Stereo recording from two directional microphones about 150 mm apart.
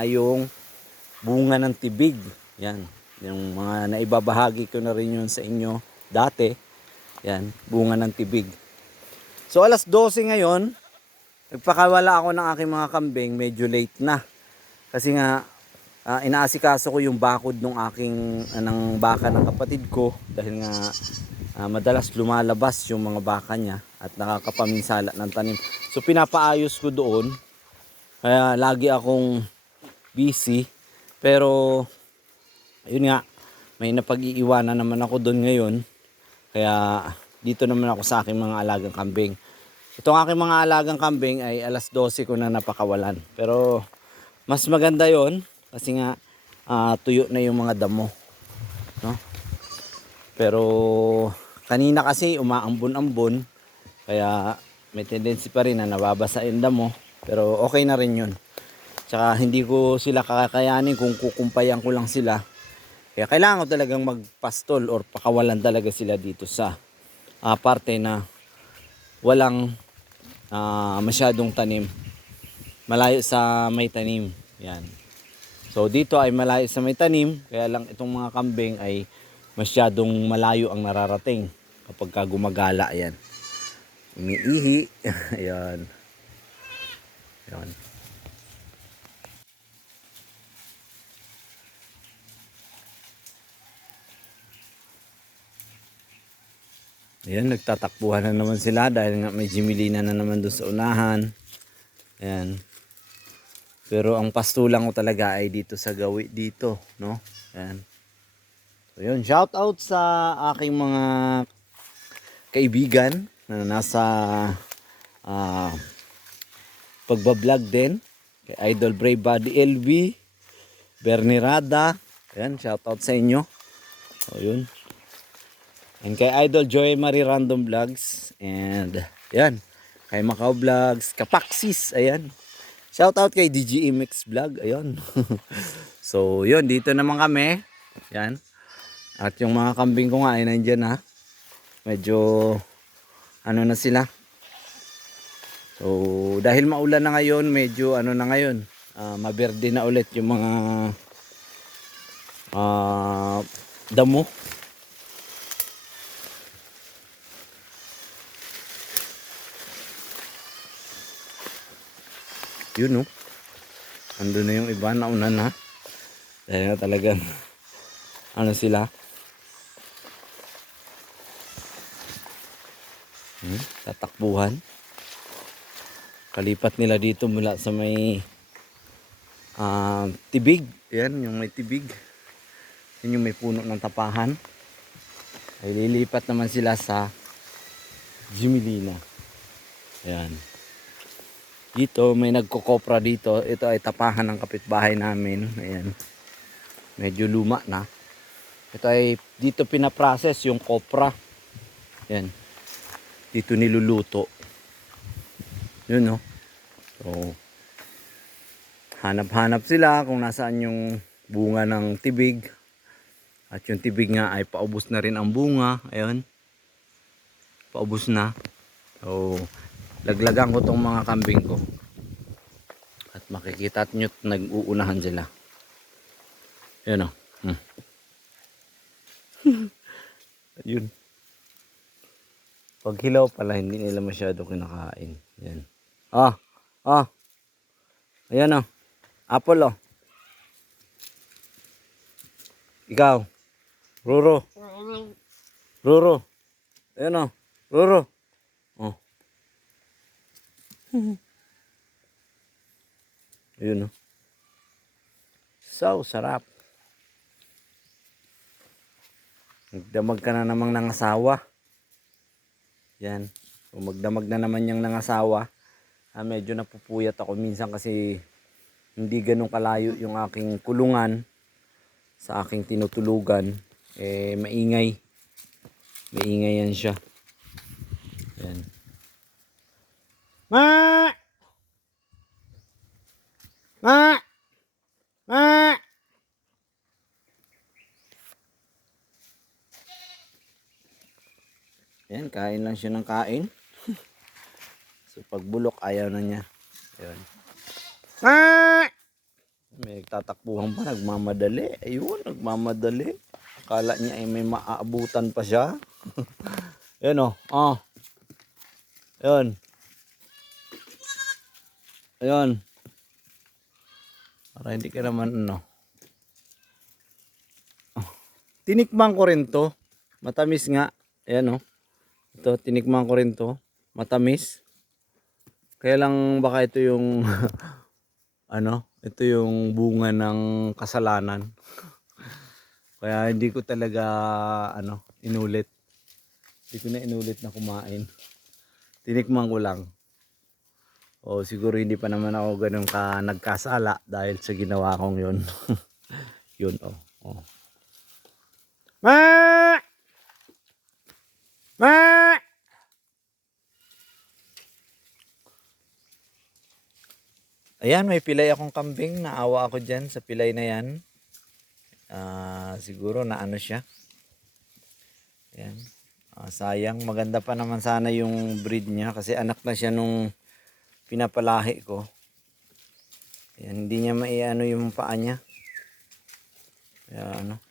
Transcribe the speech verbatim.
yung bunga ng tibig. Yan, yung mga naibabahagi ko na rin yun sa inyo dati. Yan, bunga ng tibig. So alas dose ngayon, nagpakawala ako ng aking mga kambing, medyo late na. Kasi nga, uh, inaasikaso ko yung bakod ng aking, uh, ng baka ng kapatid ko. Dahil nga, uh, madalas lumalabas yung mga baka niya at nakakapaminsala ng tanim. So pinapaayos ko doon. Kaya lagi akong busy. Pero, yun nga, may napag-iiwanan naman ako doon ngayon. Kaya dito naman ako sa aking mga alagang kambing. Itong aking mga alagang kambing ay alas dose ko na napakawalan. Pero mas maganda yon kasi nga uh, tuyo na yung mga damo. No? Pero kanina kasi umaambon-ambon. Kaya may tendency pa rin na nababasa yung damo. Pero okay na rin yun. Tsaka hindi ko sila kakayanin kung kukumpayan ko lang sila. Kaya kailangan ko talagang magpastol or pakawalan talaga sila dito sa uh, parte na walang uh, masyadong tanim. Malayo sa may tanim. Yan. So dito ay malayo sa may tanim. Kaya lang itong mga kambing ay masyadong malayo ang nararating kapag ka gumagala. Yan. Umiihi. Ayan. Ayan. Ayan, nagtatakbuhan na naman sila dahil nga may jimilina na naman doon sa unahan. Ayan. Pero ang pastulang ko talaga ay dito sa gawi dito, no? Ayan. So yun, shout out sa aking mga kaibigan na nasa uh, pagbablog din. Kay Idol Brave Body L B, Bernie Rada. Ayan, shout out sa inyo. So yun. And kay Idol Joy Marie Random Vlogs. And yan. Kay Macau Vlogs. Kapaksis. Ayan. Shout out kay D G M X Vlog. Ayan. So yun. Dito naman kami. Yan. At yung mga kambing ko nga ay nandyan ha. Medyo ano na sila. So dahil maulan na ngayon. Medyo ano na ngayon. Uh, maberde na ulit yung mga uh, damo. Yun no. Andun na yung iba na una na. Dahil na talagang ano sila. Hmm, tatakbuhan. Kalipat nila dito mula sa may uh, tibig. Yan yung may tibig. Yan yung may puno ng tapahan. Ay lilipat naman sila sa jimilina. Yan. Dito may nagkokopra dito. Ito ay tapahan ng kapitbahay namin. Ayan. Medyo luma na. Ito ay dito pinaprocess yung kopra. Ayan. Dito niluluto. Yun no. So hanap-hanap sila kung nasaan yung bunga ng tibig. At yung tibig nga ay paubos na rin ang bunga. Ayun. Paubos na. So, laglagan ko tong mga kambing ko. At makikita nyo nag-uunahan sila. Ayun o. Hmm. Ayun. Pag hilaw pala, hindi nila masyado kinakain. Ayan. Ah. Ah. Ayan o. Apple o. Ikaw. Ruro. Ruro. Ayan o. Ruro. Oh. Ayun o. So, sarap. Magdamag ka na namang nangasawa. Yan. Kung magdamag na naman yung nangasawa, ah, medyo napupuyat ako minsan kasi hindi ganun kalayo yung aking kulungan sa aking tinutulugan. Eh, maingay. Maingay yan siya. Yan. Ma! Ma! Ma! Yan, kain lang siya ng kain. So, pagbulok, ayaw na niya. Yan. Ah! May tatakbuhan pa, nagmamadali. Ayun, nagmamadali. Akala niya ay may maaabutan pa siya. Yan o. Oh. Yan. Ayun. Para hindi ka naman ano. Oh. Tinikman ko rin to. Matamis nga. Ayan o. Ito, tinikman ko rin to. Matamis. Kaya lang baka ito yung ano, ito yung bunga ng kasalanan. Kaya hindi ko talaga ano, inulit. Hindi ko na inulit na kumain. Tinikman ko lang. O siguro hindi pa naman ako ganun ka nagkasala dahil sa ginawa kong yun. Yun oh. Oh. Ma! Ma! Ayan, may pilay akong kambing. Naawa ako dyan sa pilay na yan. Uh, siguro na ano siya. Ayan. Uh, sayang. Maganda pa naman sana yung breed niya. Kasi anak na siya nung pinapalahi ko. Ayan, hindi niya maiano yung paa niya. Kaya ano.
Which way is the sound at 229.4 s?
30° left (ahead or behind).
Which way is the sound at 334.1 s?
20° left (ahead or behind).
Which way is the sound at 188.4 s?
40° left (ahead or behind).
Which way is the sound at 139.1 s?
25° left (ahead or behind).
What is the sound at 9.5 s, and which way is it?
Speech, 25° left (ahead or behind).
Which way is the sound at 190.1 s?
40° left (ahead or behind).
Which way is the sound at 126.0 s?
35° left (ahead or behind).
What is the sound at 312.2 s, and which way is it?
Speech, 5° right (ahead or behind).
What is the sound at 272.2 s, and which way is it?
Speech, 20° left (ahead or behind).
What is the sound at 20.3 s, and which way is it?
Speech, 35° left (ahead or behind).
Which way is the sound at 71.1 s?
30° left (ahead or behind).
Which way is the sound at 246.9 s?
15° left (ahead or behind).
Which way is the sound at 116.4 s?
35° left (ahead or behind).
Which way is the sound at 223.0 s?
25° left (ahead or behind).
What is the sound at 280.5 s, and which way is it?
Speech, 30° left (ahead or behind).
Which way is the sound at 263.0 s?
10° left (ahead or behind).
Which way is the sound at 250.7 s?
20° left (ahead or behind).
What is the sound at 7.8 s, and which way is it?
Speech, 20° left (ahead or behind).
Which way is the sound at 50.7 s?
30° left (ahead or behind).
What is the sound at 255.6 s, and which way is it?
Speech, 10° left (ahead or behind).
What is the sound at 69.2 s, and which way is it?
Speech, 35° left (ahead or behind).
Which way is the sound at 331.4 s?
5° left (ahead or behind).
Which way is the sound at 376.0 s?
50° left (ahead or behind).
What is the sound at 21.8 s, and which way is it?
Speech, 35° left (ahead or behind).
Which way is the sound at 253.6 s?
20° left (ahead or behind).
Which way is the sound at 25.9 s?
40° left (ahead or behind).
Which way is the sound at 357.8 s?
5° left (ahead or behind).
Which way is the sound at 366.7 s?
10° left (ahead or behind).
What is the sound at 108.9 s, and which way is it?
Speech, 20° left (ahead or behind).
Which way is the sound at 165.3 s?
25° left (ahead or behind).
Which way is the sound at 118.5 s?
35° left (ahead or behind).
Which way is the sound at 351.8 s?
5° left (ahead or behind).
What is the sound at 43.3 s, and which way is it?
A man's voice, 40° left (ahead or behind).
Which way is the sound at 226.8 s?
30° left (ahead or behind).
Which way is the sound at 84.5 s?
20° left (ahead or behind).